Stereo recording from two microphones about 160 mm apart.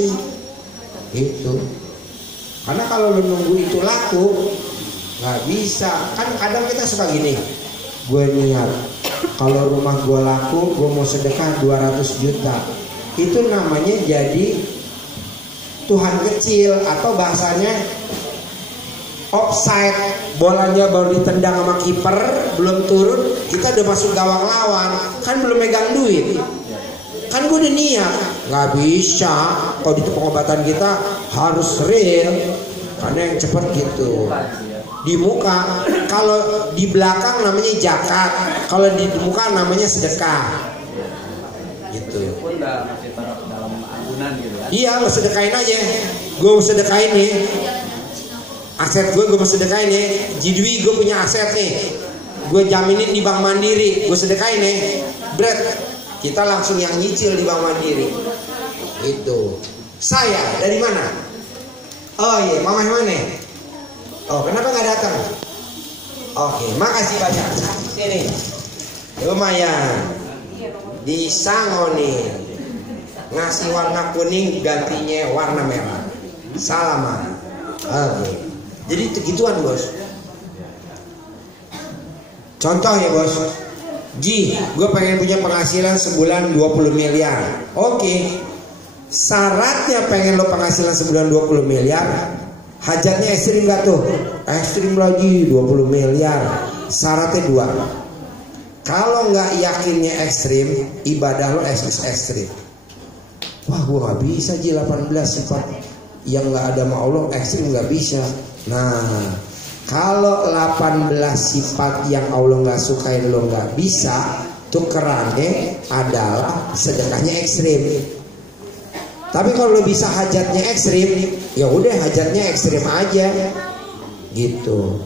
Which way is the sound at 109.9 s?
20° left (ahead or behind).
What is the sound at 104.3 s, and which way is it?
A man's voice, 20° left (ahead or behind).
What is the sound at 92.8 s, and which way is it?
A man's voice, 20° left (ahead or behind).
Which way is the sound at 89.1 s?
20° left (ahead or behind).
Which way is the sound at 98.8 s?
20° left (ahead or behind).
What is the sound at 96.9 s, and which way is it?
A man's voice, 20° left (ahead or behind).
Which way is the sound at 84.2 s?
25° left (ahead or behind).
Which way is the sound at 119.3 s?
25° left (ahead or behind).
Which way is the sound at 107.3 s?
20° left (ahead or behind).